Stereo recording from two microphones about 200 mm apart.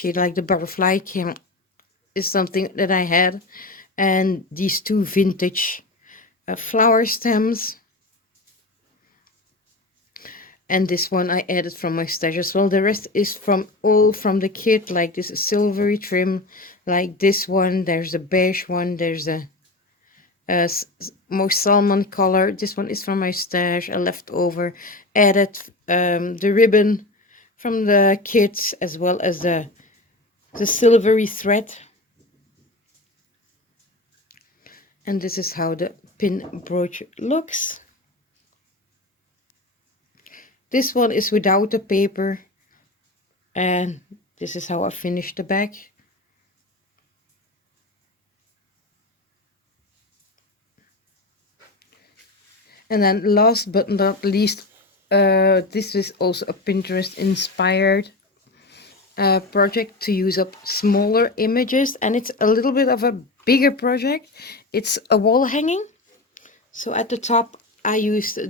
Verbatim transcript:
Okay, like the butterfly cam is something that I had, and these two vintage uh, flower stems, and this one I added from my stash as well. The rest is from all from the kit, like this silvery trim, like this one. There's a beige one, there's a, a more salmon color. This one is from my stash. I left over, added um, the ribbon from the kit, as well as the the silvery thread. And this is how the pin brooch looks. This one is without the paper, and this is how I finished the back. And then last but not least, uh, this is also a Pinterest inspired uh, project to use up smaller images, and it's a little bit of a bigger project. It's a wall hanging. So at the top I used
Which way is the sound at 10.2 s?
45° left (ahead or behind).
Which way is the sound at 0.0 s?
45° left (ahead or behind).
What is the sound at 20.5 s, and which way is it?
A woman's voice, 45° left (ahead or behind).